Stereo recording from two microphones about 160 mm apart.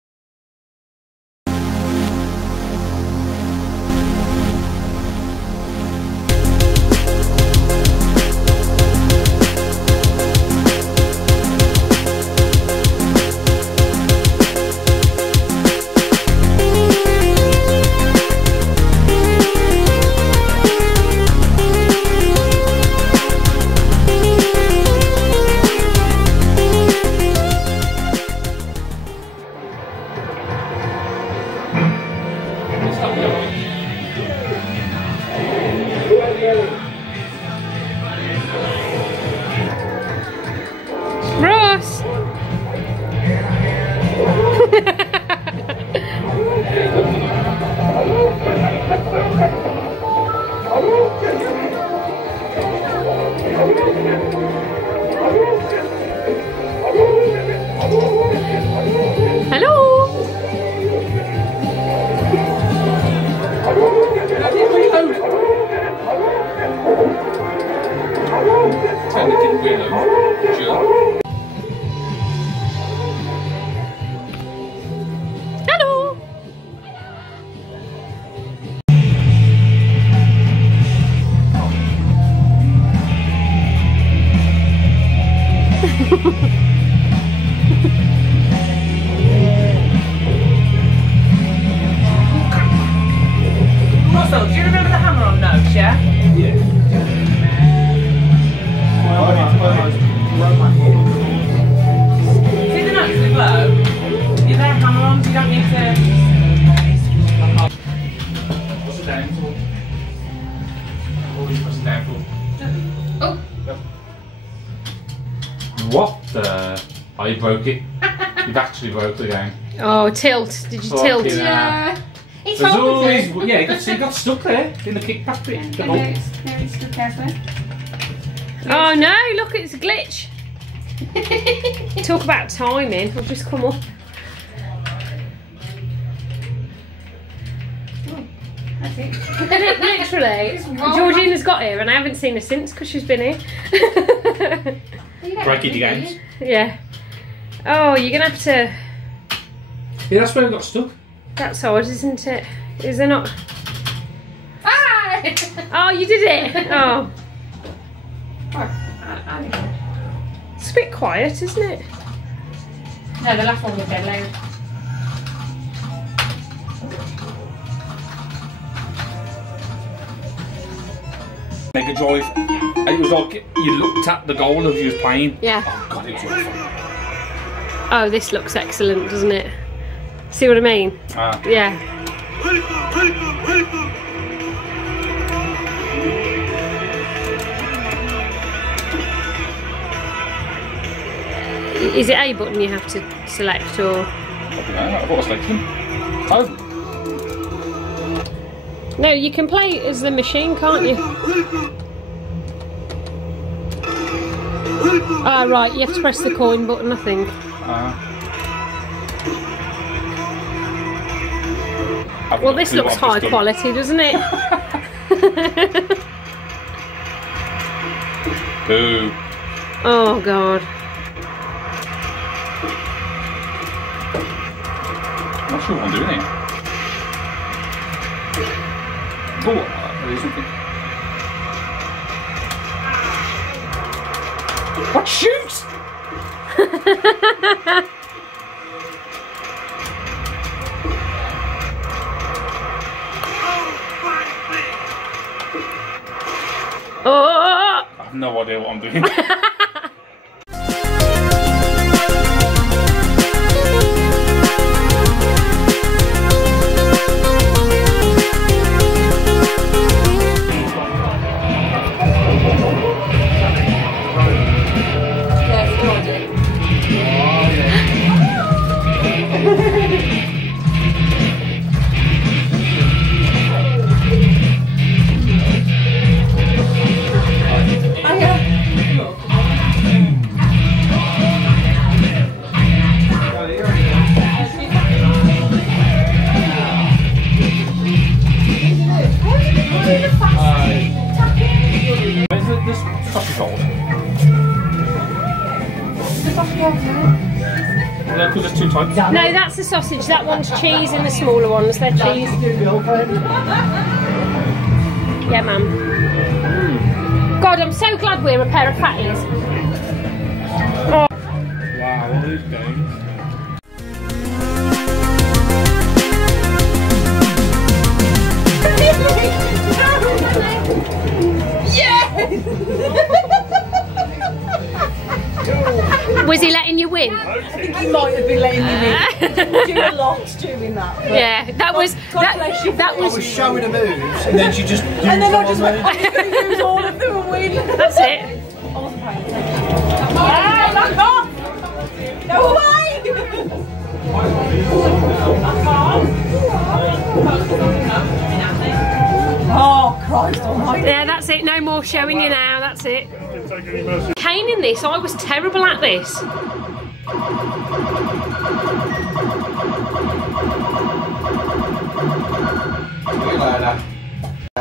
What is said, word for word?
Ross! Hello! Tentative reload. Sure. Hello. Russell, do you remember the hammer on notes, yeah? Yeah. See the notes that glow? You're there, hammer on, so you don't need to... What's it down for? What are you pressing down for? Oh! What the... Oh, you broke it. You've actually broke the game. Oh, tilt. Did you Fuck tilt? Yeah. Uh, it's There's always... It. Yeah, you got, so you got stuck there in the kickback bit. And no, it's, no, it's stuck elsewhere. Oh no, look, it's a glitch. Talk about timing, I've just come up. Oh, that's it. Literally, Georgina's got here and I haven't seen her since because she's been here. Breaking your games? Yeah. Oh, you're going to have to... Yeah, that's where we got stuck. That's odd, isn't it? Is there not... Ah! Oh, you did it! Oh. It's a bit quiet, isn't it? No, the last one was dead loud. Mega Drive. It was like you looked at the goal as you was playing. Yeah. Oh god, it was really fun. Oh, this looks excellent, doesn't it? See what I mean? Ah. Yeah. Is it A button you have to select or? I don't know, I thought I selected them. Oh. No, you can play it as the machine, can't you? Ah, right, you have to press the coin button, I think. Uh, well, this looks high quality, doesn't it? Boo. Oh, God. I'm not sure what I'm doing here. Oh, there's something. What? Shoot! Oh! I have no idea what I'm doing. No, that's the sausage. That one's cheese, and the smaller ones, they're cheese. Yeah, ma'am. God, I'm so glad we're a pair of fatties. Oh. Wow, all these games. Was he letting you win? I think he might have been letting me win. Doing a lot doing that. Yeah, that was God that, that was. I was showing her moves, and then she just. And then I just went, I'm just going to use all of them and win. That's it. All the points. Hey, back off! No way! Oh Christ almighty. Yeah, that's it. No more showing you now. That's it. Kane in this, I was terrible at this.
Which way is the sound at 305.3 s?
20° right (ahead or behind).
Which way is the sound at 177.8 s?
Centre (ahead or behind).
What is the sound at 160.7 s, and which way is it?
Speech, 5° right (ahead or behind).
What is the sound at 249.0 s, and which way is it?
Chuckle, centre (ahead or behind).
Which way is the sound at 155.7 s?
10° right (ahead or behind).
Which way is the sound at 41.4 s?
5° right (ahead or behind).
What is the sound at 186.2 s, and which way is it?
Music, 10° right (ahead or behind).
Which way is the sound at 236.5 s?
5° left (ahead or behind).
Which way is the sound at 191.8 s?
Centre (ahead or behind).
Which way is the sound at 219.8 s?
5° left (ahead or behind).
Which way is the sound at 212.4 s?
10° left (ahead or behind).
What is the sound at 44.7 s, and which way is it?
Snicker, 10° right (ahead or behind).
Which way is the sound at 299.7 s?
25° right (ahead or behind).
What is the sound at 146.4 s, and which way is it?
A woman's voice, 5° right (ahead or behind).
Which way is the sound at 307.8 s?
5° left (ahead or behind).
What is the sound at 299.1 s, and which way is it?
A woman's voice, 15° right (ahead or behind).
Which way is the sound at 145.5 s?
60° right (ahead or behind).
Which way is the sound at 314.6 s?
Centre (ahead or behind).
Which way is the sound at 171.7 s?
65° left (ahead or behind).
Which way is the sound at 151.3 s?
5° right (ahead or behind).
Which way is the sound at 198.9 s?
35° right (ahead or behind).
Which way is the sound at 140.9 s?
10° right (ahead or behind).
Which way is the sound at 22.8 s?
Centre (ahead or behind).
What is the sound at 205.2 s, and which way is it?
Speech, 30° right (ahead or behind).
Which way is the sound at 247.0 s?
5° left (ahead or behind).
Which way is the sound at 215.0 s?
5° left (ahead or behind).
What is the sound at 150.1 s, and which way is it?
A woman's voice, 60° right (ahead or behind).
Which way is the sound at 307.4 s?
15° right (ahead or behind).